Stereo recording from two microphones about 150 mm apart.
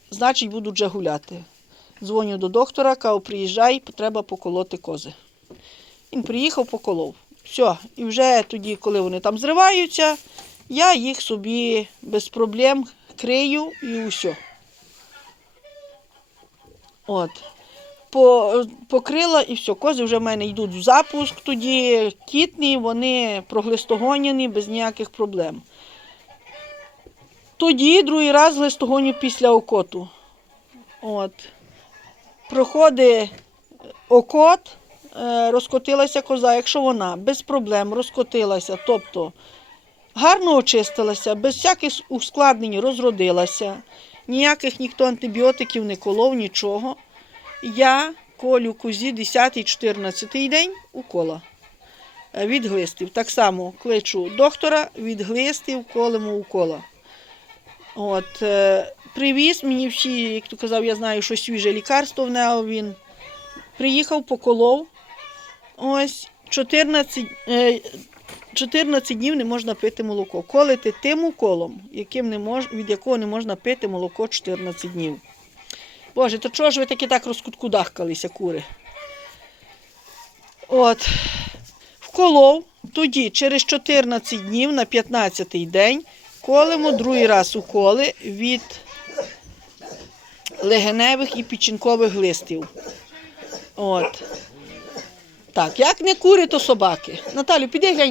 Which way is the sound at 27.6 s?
15° right (ahead or behind).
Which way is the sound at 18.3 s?
Centre (ahead or behind).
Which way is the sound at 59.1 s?
15° right (ahead or behind).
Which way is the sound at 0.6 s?
20° right (ahead or behind).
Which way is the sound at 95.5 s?
Centre (ahead or behind).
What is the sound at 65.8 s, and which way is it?
Speech, 15° right (ahead or behind).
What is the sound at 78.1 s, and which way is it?
Speech, 15° right (ahead or behind).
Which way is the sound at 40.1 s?
5° right (ahead or behind).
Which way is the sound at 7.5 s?
15° right (ahead or behind).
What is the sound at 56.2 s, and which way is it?
Speech, 10° right (ahead or behind).